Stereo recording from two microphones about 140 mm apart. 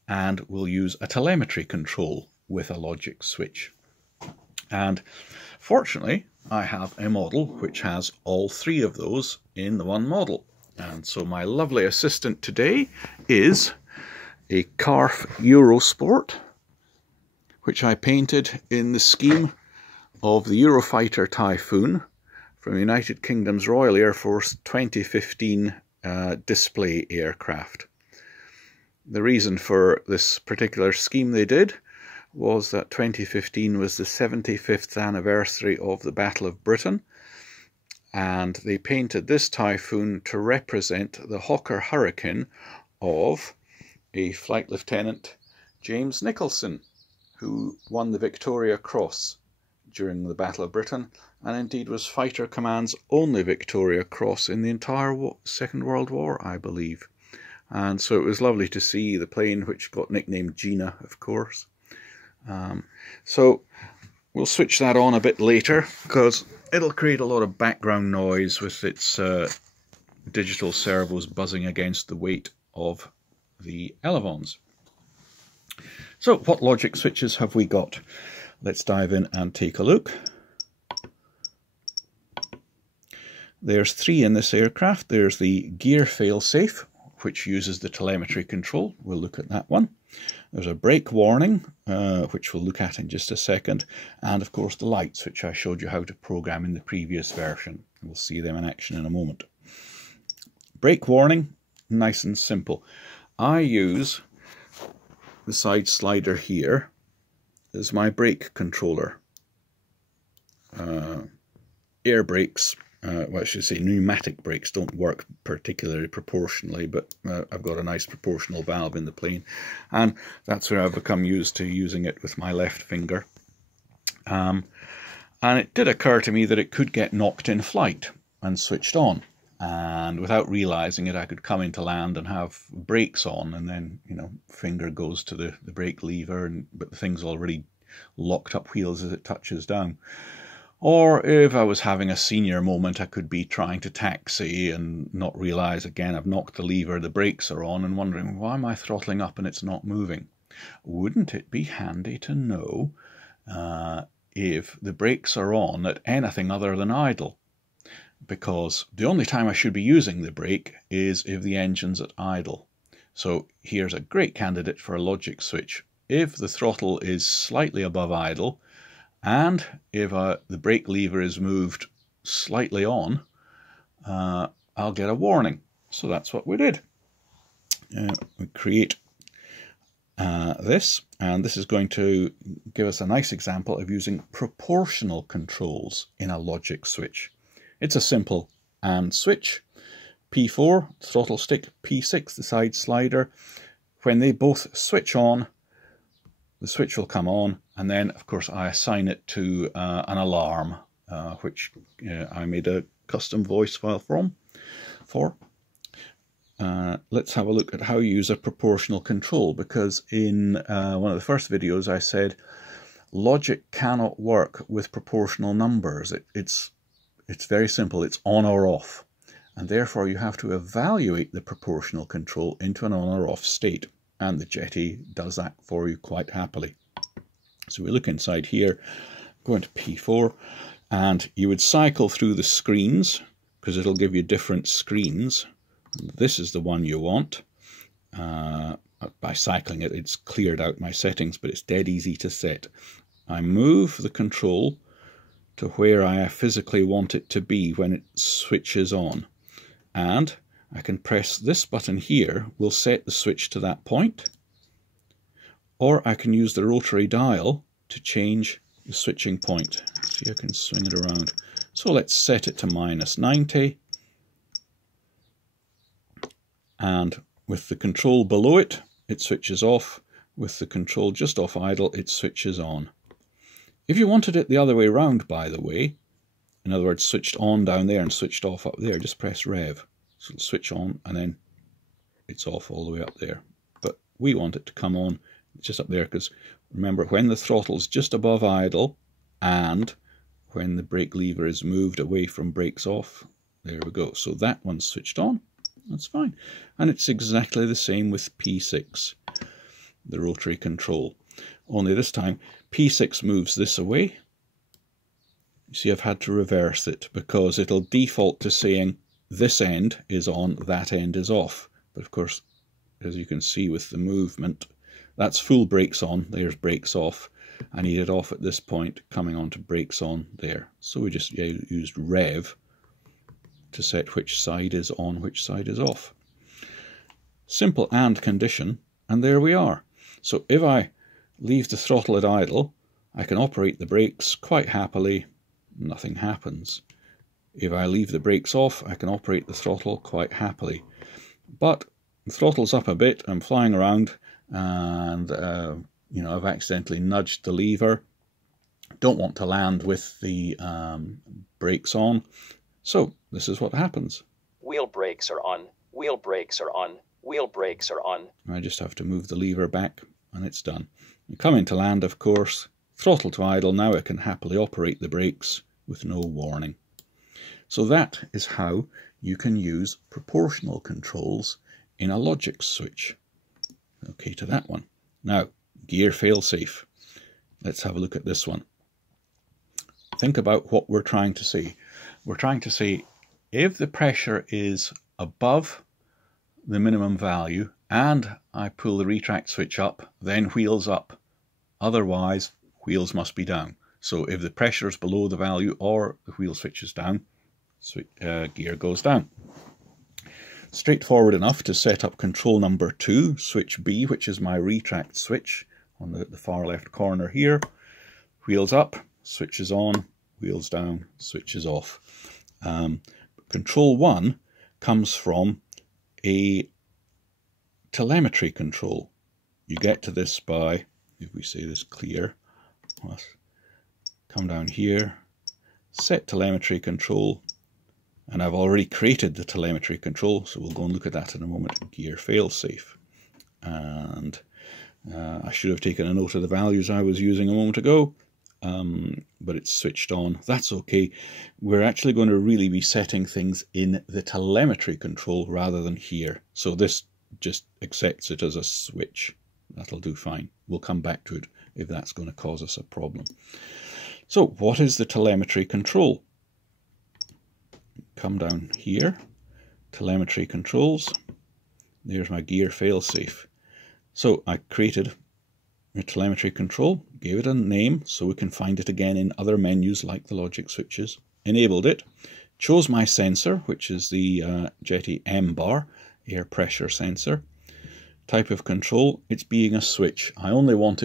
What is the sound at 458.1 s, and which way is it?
Speech, 55° right (ahead or behind).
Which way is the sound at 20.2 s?
35° left (ahead or behind).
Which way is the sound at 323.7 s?
50° right (ahead or behind).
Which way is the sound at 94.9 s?
25° right (ahead or behind).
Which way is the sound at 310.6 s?
40° right (ahead or behind).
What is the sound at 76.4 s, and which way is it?
Speech, 10° left (ahead or behind).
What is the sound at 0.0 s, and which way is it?
Speech, 5° right (ahead or behind).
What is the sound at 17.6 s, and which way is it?
Speech, 55° left (ahead or behind).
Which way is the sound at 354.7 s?
5° left (ahead or behind).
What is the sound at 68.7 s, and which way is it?
Speech, centre (ahead or behind).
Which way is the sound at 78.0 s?
15° right (ahead or behind).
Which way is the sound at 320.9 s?
55° right (ahead or behind).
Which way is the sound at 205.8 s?
50° right (ahead or behind).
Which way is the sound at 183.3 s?
20° right (ahead or behind).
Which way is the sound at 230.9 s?
40° right (ahead or behind).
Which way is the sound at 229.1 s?
50° right (ahead or behind).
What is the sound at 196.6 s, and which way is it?
Speech, 20° right (ahead or behind).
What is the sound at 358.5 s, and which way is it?
Speech, 50° right (ahead or behind).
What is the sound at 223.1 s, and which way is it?
Speech, 45° right (ahead or behind).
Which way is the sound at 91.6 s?
50° right (ahead or behind).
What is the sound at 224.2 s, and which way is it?
Speech, 25° right (ahead or behind).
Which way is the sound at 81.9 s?
5° left (ahead or behind).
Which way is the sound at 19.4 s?
55° left (ahead or behind).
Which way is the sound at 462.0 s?
55° right (ahead or behind).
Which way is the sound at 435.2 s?
40° right (ahead or behind).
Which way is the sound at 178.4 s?
55° right (ahead or behind).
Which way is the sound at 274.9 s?
50° right (ahead or behind).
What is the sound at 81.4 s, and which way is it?
Clicking, 5° left (ahead or behind).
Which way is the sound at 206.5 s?
55° right (ahead or behind).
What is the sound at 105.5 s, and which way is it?
Speech, 30° right (ahead or behind).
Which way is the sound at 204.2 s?
20° right (ahead or behind).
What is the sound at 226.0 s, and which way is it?
Speech, 40° right (ahead or behind).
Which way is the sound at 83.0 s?
55° right (ahead or behind).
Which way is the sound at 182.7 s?
30° right (ahead or behind).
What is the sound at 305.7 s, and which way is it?
Speech, 50° right (ahead or behind).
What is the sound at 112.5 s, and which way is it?
Speech, 30° right (ahead or behind).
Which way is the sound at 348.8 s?
30° right (ahead or behind).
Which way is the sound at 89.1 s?
30° right (ahead or behind).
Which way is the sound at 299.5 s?
55° right (ahead or behind).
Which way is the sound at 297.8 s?
55° right (ahead or behind).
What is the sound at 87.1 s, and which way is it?
Speech, 5° right (ahead or behind).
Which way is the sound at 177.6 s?
50° right (ahead or behind).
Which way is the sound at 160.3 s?
5° right (ahead or behind).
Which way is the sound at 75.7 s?
Centre (ahead or behind).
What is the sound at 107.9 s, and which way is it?
Speech, 25° right (ahead or behind).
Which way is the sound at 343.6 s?
50° right (ahead or behind).